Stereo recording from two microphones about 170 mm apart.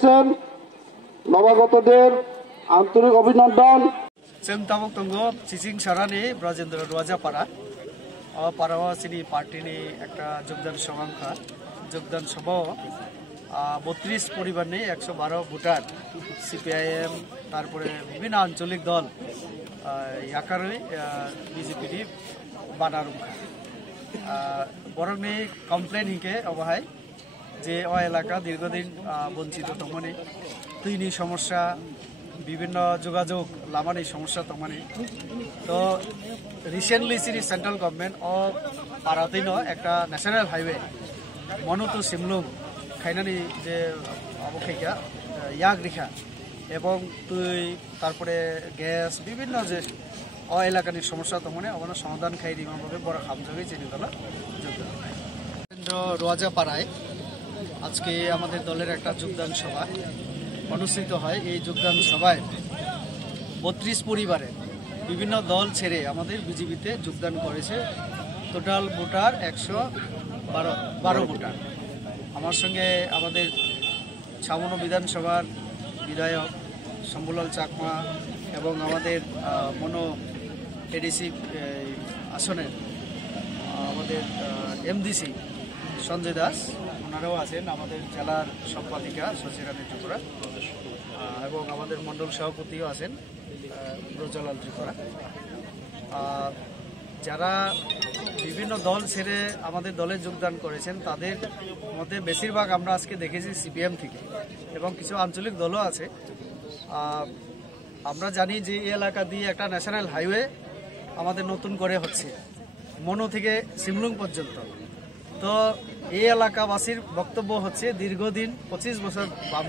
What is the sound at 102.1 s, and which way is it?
A man's voice, 10° left (ahead or behind).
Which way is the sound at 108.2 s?
10° left (ahead or behind).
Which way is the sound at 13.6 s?
15° left (ahead or behind).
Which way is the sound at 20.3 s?
10° left (ahead or behind).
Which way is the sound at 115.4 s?
10° left (ahead or behind).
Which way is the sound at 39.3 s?
10° left (ahead or behind).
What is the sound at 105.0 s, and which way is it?
A man's voice, 10° left (ahead or behind).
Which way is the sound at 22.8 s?
10° left (ahead or behind).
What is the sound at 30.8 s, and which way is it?
Speech, 10° left (ahead or behind).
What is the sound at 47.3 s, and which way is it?
Speech, 10° left (ahead or behind).